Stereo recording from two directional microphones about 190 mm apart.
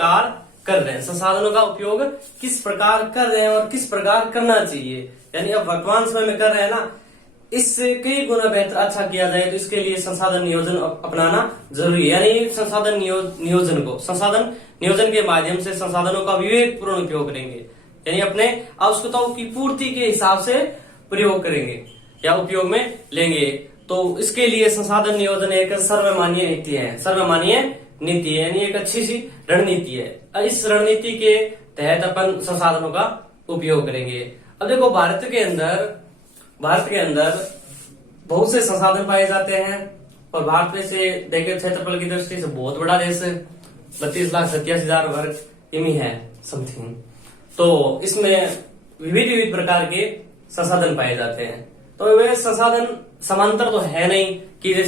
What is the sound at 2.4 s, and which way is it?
Speech, 15° left (ahead or behind).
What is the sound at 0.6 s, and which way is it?
A man's voice, centre (ahead or behind).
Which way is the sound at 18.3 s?
Centre (ahead or behind).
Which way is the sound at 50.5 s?
15° right (ahead or behind).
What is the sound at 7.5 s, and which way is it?
Speech, 15° left (ahead or behind).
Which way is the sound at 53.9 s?
Centre (ahead or behind).